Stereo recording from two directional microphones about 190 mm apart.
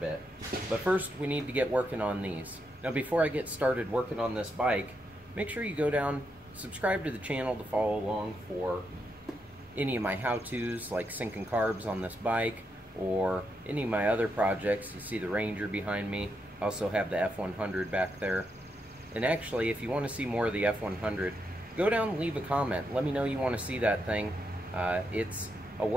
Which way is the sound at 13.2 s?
5° right (ahead or behind).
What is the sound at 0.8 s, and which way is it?
Speech, 10° right (ahead or behind).